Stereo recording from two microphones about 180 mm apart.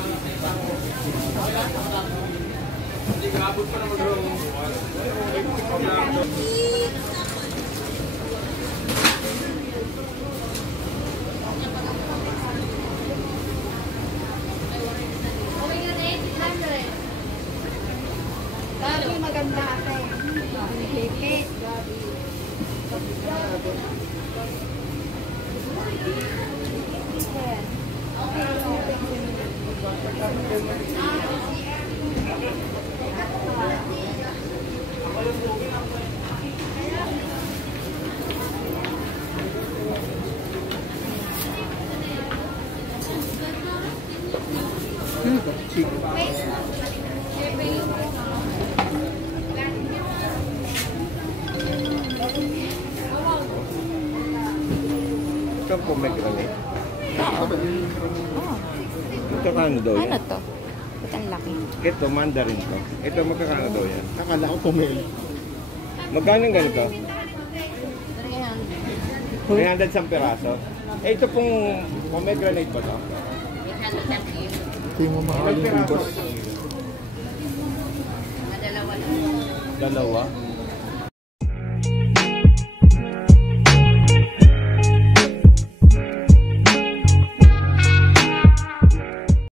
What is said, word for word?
Maganda ate. Lipit. Itong pomegranate. Oo. Oh. Ito kano daw yan? Ano to? Ito ang laki. Ito, mandarin to. Ito, magkakano daw yan? Akala ko pomelo. Magkano yung ganito? three hundred sa peraso. Eh, ito pong pomegranate ba to? Ito yung mamahal yung boss. Dalawa.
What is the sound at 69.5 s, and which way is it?
Speech, 50° left (ahead or behind).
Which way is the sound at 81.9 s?
Centre (ahead or behind).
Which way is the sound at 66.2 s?
55° left (ahead or behind).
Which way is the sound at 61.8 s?
50° left (ahead or behind).